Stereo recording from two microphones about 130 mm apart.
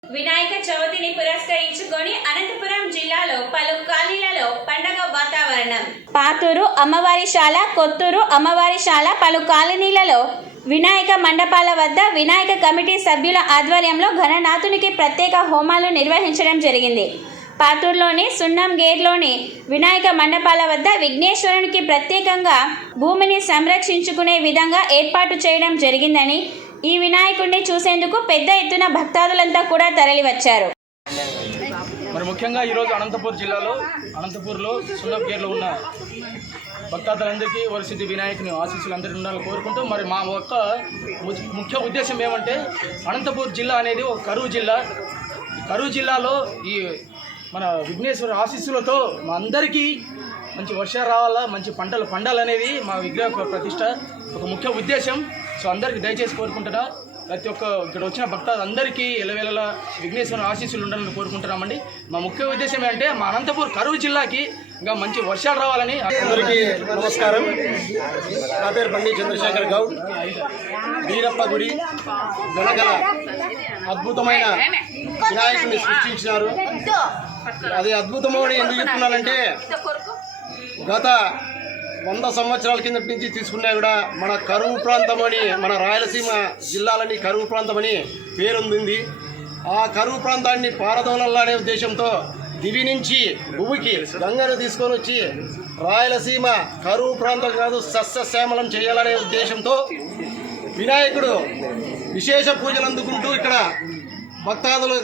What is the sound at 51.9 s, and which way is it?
A man's voice, 15° right (ahead or behind).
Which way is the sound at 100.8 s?
10° left (ahead or behind).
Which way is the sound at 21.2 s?
20° right (ahead or behind).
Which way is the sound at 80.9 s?
10° left (ahead or behind).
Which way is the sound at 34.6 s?
Centre (ahead or behind).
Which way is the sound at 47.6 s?
20° right (ahead or behind).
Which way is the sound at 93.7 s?
15° right (ahead or behind).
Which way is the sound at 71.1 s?
5° left (ahead or behind).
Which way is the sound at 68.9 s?
5° right (ahead or behind).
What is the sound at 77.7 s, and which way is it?
A man's voice, 10° left (ahead or behind).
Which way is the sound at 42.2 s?
Centre (ahead or behind).